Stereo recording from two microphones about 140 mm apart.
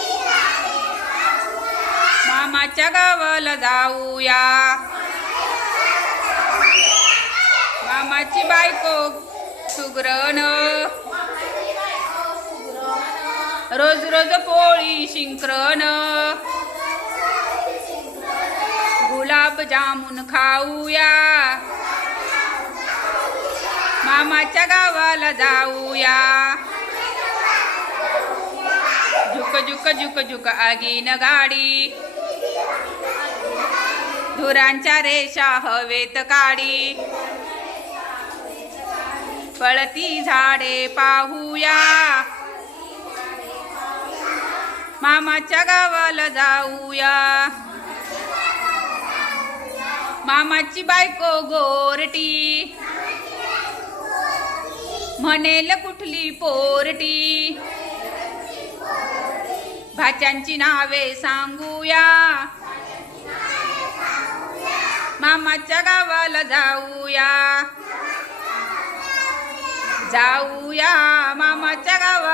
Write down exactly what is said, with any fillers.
मामाच्या गावाला जाऊया, मामाची बायको सुगरण रोज रोज पोळी शिंकरण, गुलाब जामुन खाऊया, मामाच्या गावाला जाऊया, झुक झुक झुक झुक आगीन गाडी, धुरांच्या रेषा हवेत काढी, पळती झाडे पाहूया, मामाच्या गावाला जाऊया, मामाची बायको गोरटी म्हणेल कुठली पोरटी, भाच्यांची नावे सांगूया, मामाच्या गावाला जाऊया, जाऊया मामाच्या गावाला.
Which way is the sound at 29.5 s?
5° right (ahead or behind).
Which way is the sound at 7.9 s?
Centre (ahead or behind).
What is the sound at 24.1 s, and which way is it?
Speech, 5° right (ahead or behind).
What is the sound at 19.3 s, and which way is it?
Speech, 5° right (ahead or behind).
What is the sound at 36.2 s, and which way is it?
Music, centre (ahead or behind).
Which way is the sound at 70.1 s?
5° right (ahead or behind).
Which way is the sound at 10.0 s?
Centre (ahead or behind).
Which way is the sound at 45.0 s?
5° right (ahead or behind).